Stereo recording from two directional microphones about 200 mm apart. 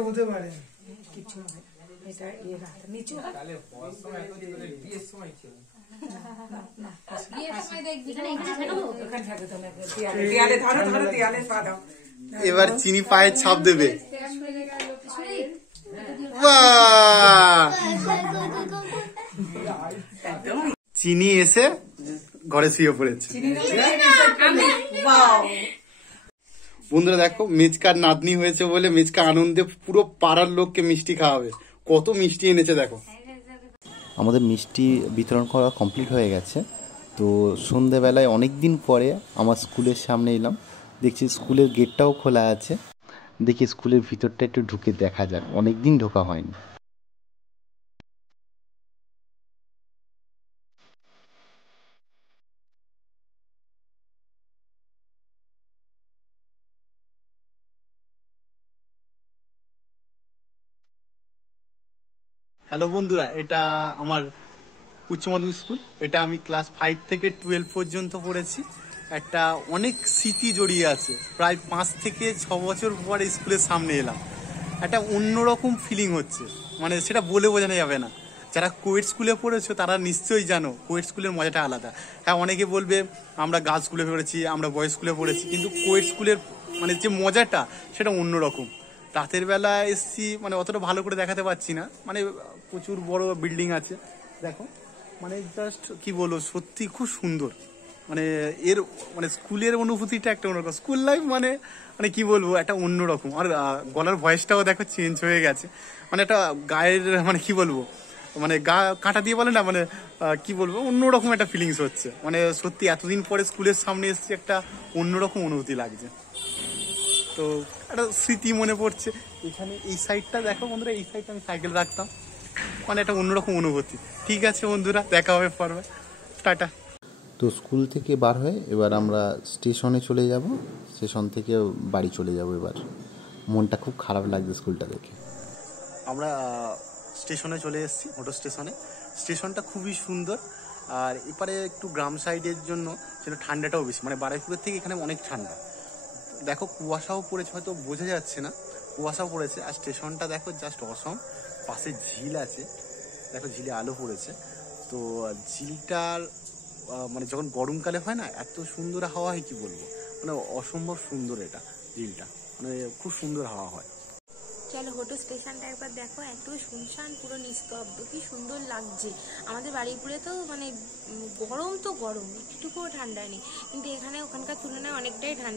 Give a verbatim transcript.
হতে পারে কিছু হবে এটা এই রাত নিচু তাহলে পড়ার সময় এত দিলে বিয়ের সময় ছিল না বিয়ের সময় দেখবি না এখানে ওখানে থাকে তো দেয়ালে দেয়ালে ধরো ধরো দেয়ালে পা দাও এবার চিনি পায়ে ছাপ দেবে বাহ চিনি এসে ঘরে শুয়ে পড়েছে বন্ধুরা দেখো মিচকার নাতনি হয়েছে বলে মিচকা আনন্দে পুরো পাড়ার লোককে মিষ্টি খাওয়াবে কত মিষ্টি এনেছে দেখো আমাদের মিষ্টি বিতরণ করা কমপ্লিট হয়ে গেছে তো সন্ধ্যেবেলায় অনেক দিন পরে আমার স্কুলের সামনে এলাম দেখছি স্কুলের গেটটাও খোলা আছে দেখি স্কুলের ভিতরটা একটু ঢুকে দেখা যাক অনেকদিন ঢোকা হয়নি হ্যালো বন্ধুরা এটা আমার উচ্চ মাধ্যমিক স্কুল এটা আমি ক্লাস ফাইভ থেকে টুয়েলভ পর্যন্ত পড়েছি একটা অনেক স্মৃতি জড়িয়ে আছে প্রায় পাঁচ থেকে ছ বছর পরে স্কুলের সামনে এলাম একটা অন্যরকম ফিলিং হচ্ছে মানে সেটা বলে বোঝানো যাবে না যারা কোয়েট স্কুলে পড়েছো তারা নিশ্চয়ই জানো কোয়েট স্কুলের মজাটা আলাদা হ্যাঁ অনেকে বলবে আমরা গার্লস স্কুলে পড়েছি আমরা বয়েজ স্কুলে পড়েছি কিন্তু কোয়েট স্কুলের মানে যে মজাটা সেটা অন্যরকম রাতের বেলা এসছি মানে অতটা ভালো করে দেখাতে পারছি না মানে প্রচুর বড় বিল্ডিং আছে দেখো মানে জাস্ট কি বলবো সত্যি খুব সুন্দর মানে এর মানে স্কুলের অনুভূতিটা একটা অন্যরকম স্কুল লাইফ মানে মানে কি বলবো একটা অন্যরকম আর গলার ভয়েসটাও দেখো চেঞ্জ হয়ে গেছে মানে একটা গায়ের মানে কি বলবো মানে গা কাঁটা দিয়ে বলে না মানে কি বলবো অন্যরকম একটা ফিলিংস হচ্ছে মানে সত্যি এতদিন পরে স্কুলের সামনে এসছি একটা অন্যরকম অনুভূতি লাগছে তো একটা স্মৃতি মনে পড়ছে এখানে এই সাইডটা দেখো বন্ধুরা এই সাইডটা আমি সাইকেল রাখতাম মানে একটা অন্যরকম অনুভূতি ঠিক আছে বন্ধুরা দেখা হবে পরে টাটা তো স্কুল থেকে বার হয়ে এবার আমরা স্টেশনে চলে যাব স্টেশন থেকে বাড়ি চলে যাব এবার মনটা খুব খারাপ লাগছে স্কুলটা দেখে আমরা স্টেশনে চলে এসেছি মোটর স্টেশনে স্টেশনটা খুবই সুন্দর আর এপারে একটু গ্রাম সাইডের জন্য সেটা ঠান্ডাটাও বেশি মানে বারুইপুরের থেকে এখানে অনেক ঠান্ডা দেখো কুয়াশাও পড়েছে হয়তো বোঝা যাচ্ছে না কুয়াশাও পড়েছে আর স্টেশনটা দেখো জাস্ট অসম পাশে ঝিল আছে দেখো ঝিলে আলো পড়েছে তো ঝিলটার মানে যখন গরমকালে হয় না এত সুন্দর হাওয়া হয় কি বলবো মানে অসম্ভব সুন্দর এটা ঝিলটা মানে খুব সুন্দর হাওয়া হয় চলো হোটো স্টেশনটা একবার দেখো এত শুনশান পুরো নিস্তব্ধ কি সুন্দর লাগছে আমাদের বারুইপুরে তো মানে গরম তো গরম একটুকুও ঠান্ডা নেই কিন্তু এখানে ওখানকার তুলনায় অনেকটাই ঠান্ডা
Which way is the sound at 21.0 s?
5° right (ahead or behind).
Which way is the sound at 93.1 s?
10° left (ahead or behind).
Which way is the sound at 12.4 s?
15° right (ahead or behind).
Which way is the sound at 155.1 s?
Centre (ahead or behind).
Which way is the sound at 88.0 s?
5° right (ahead or behind).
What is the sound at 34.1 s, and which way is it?
Speech, 35° left (ahead or behind).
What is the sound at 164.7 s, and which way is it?
Speech, 15° right (ahead or behind).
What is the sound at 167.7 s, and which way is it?
Speech, 10° right (ahead or behind).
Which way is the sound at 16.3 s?
15° right (ahead or behind).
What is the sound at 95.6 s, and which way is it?
Speech, 10° left (ahead or behind).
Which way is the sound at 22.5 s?
10° right (ahead or behind).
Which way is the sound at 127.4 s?
25° left (ahead or behind).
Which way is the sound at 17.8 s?
25° right (ahead or behind).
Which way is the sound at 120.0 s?
10° left (ahead or behind).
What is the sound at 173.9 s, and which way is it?
Speech, 15° right (ahead or behind).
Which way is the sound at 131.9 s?
25° left (ahead or behind).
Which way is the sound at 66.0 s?
Centre (ahead or behind).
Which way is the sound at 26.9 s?
10° right (ahead or behind).